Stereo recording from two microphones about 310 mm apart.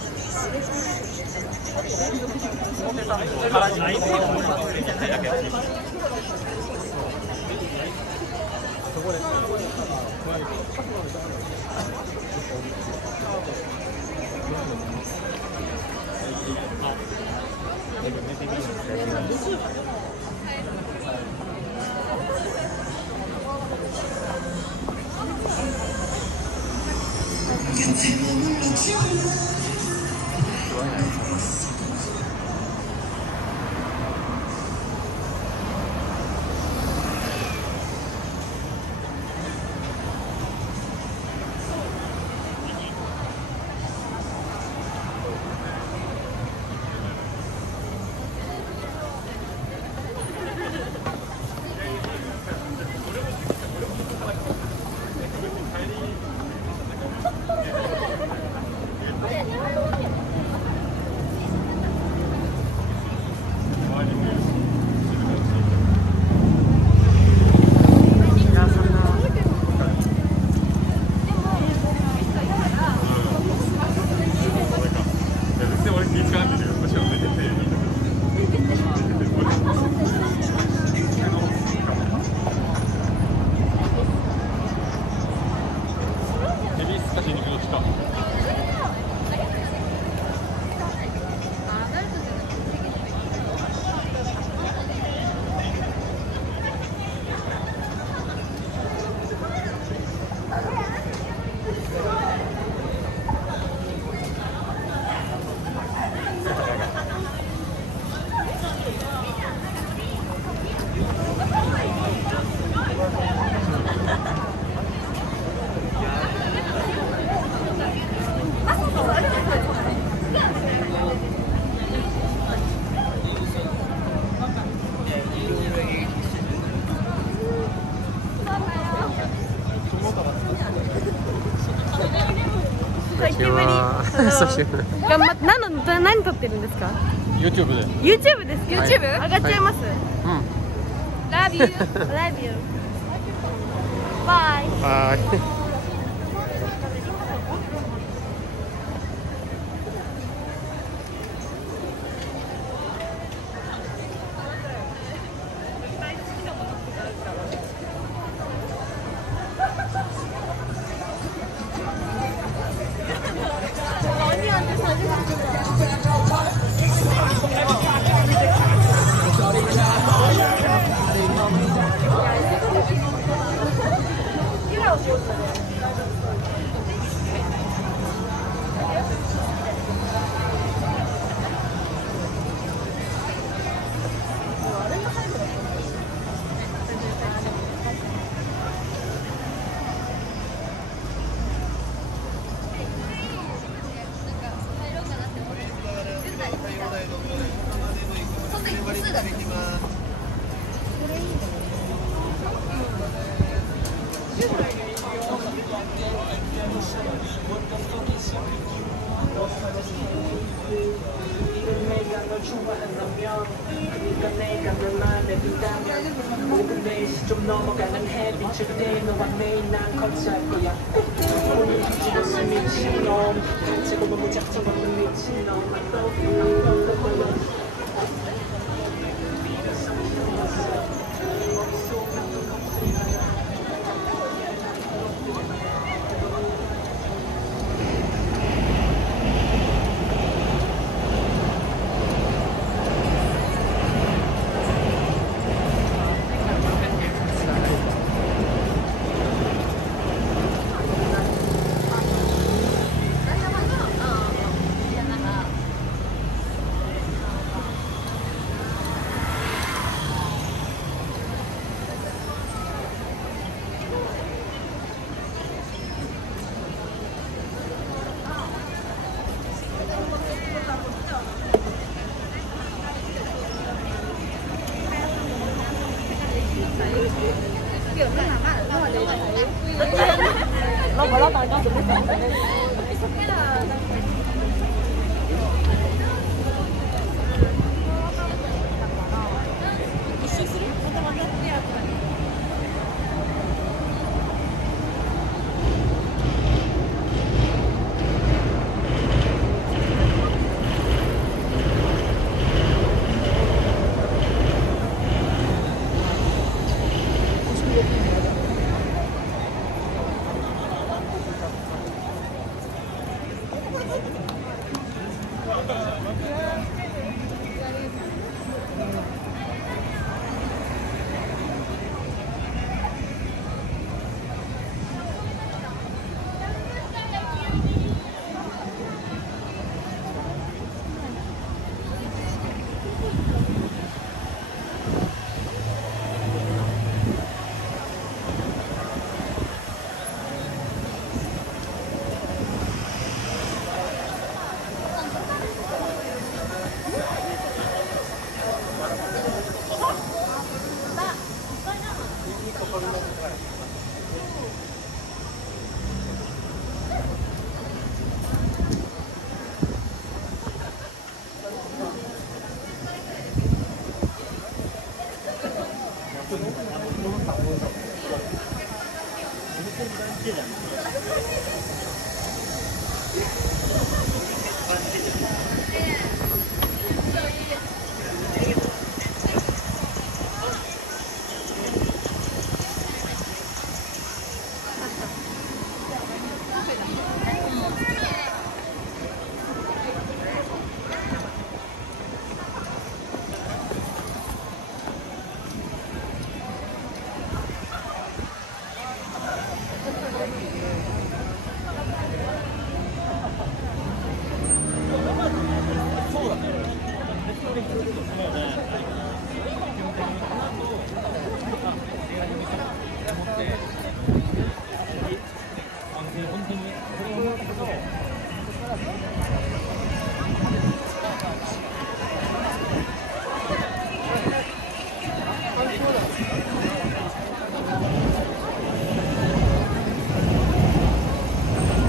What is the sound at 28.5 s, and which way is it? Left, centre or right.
Music, right.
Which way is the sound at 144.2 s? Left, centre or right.
Centre.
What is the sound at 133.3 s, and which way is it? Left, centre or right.
Music, centre.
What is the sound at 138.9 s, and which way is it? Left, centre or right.
Speech, centre.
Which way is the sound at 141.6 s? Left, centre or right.
Centre.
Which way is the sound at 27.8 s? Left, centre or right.
Right.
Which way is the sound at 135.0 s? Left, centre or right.
Centre.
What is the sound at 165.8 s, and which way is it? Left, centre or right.
Music, centre.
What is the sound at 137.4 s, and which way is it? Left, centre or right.
Speech, centre.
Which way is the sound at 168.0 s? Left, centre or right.
Right.